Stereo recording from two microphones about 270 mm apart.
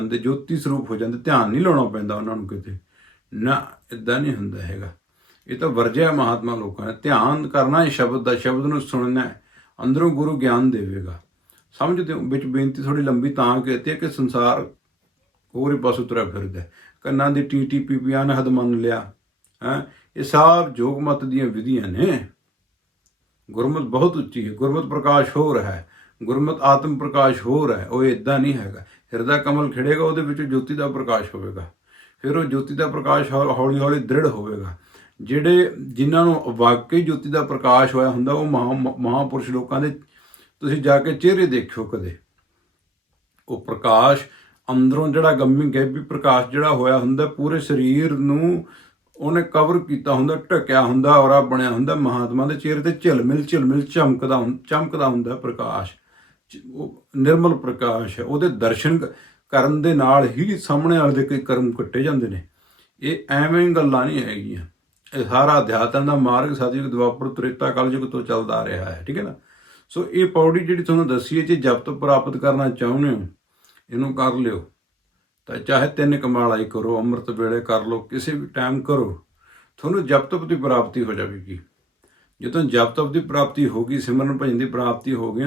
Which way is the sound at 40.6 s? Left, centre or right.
Centre.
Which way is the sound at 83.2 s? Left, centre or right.
Centre.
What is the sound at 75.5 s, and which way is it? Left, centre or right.
Speech, centre.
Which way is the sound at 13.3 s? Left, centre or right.
Centre.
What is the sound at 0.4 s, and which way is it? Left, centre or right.
Speech, centre.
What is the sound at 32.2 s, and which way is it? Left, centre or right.
A man's voice, centre.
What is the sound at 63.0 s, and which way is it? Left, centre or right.
Speech, centre.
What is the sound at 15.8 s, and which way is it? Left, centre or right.
Speech, centre.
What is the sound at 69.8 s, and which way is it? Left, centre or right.
A man's voice, centre.